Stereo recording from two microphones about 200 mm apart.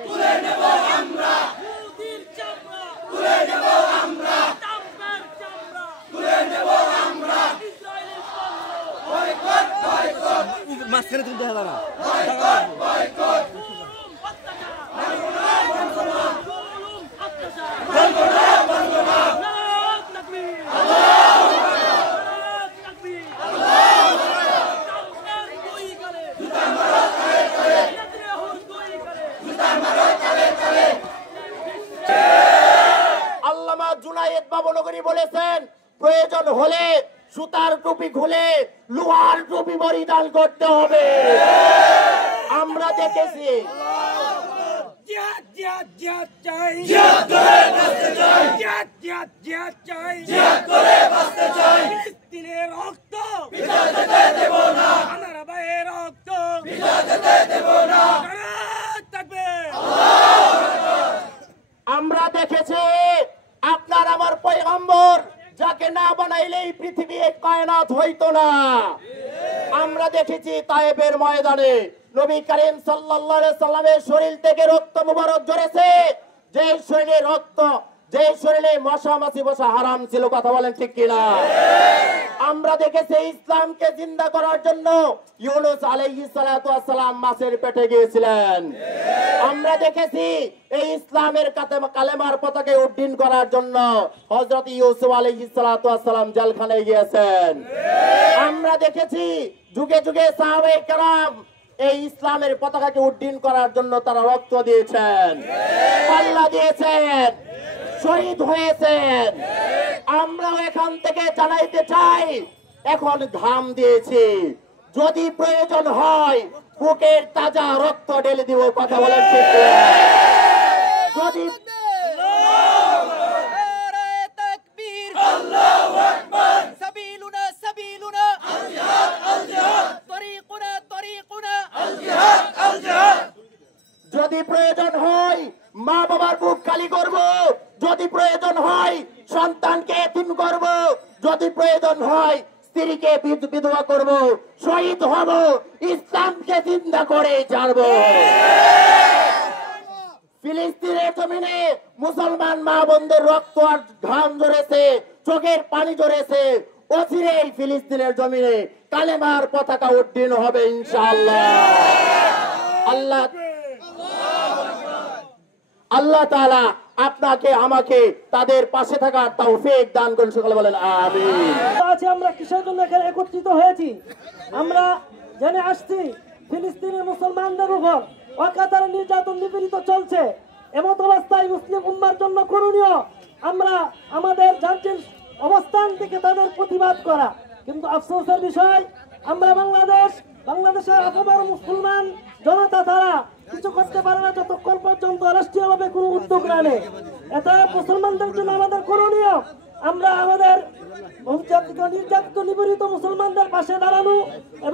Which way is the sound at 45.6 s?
30° left (ahead or behind).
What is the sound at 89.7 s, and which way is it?
Music, centre (ahead or behind).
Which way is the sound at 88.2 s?
Centre (ahead or behind).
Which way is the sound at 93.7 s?
Centre (ahead or behind).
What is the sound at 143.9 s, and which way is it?
Music, 5° right (ahead or behind).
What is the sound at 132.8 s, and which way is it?
Battle cry, 5° right (ahead or behind).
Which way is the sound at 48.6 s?
Centre (ahead or behind).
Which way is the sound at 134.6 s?
35° left (ahead or behind).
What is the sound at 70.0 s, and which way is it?
Music, centre (ahead or behind).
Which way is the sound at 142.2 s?
Centre (ahead or behind).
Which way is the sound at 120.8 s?
20° right (ahead or behind).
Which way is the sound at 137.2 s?
5° right (ahead or behind).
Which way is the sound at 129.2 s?
25° left (ahead or behind).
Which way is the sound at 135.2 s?
20° left (ahead or behind).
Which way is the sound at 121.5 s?
20° right (ahead or behind).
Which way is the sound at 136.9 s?
25° right (ahead or behind).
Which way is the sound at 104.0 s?
Centre (ahead or behind).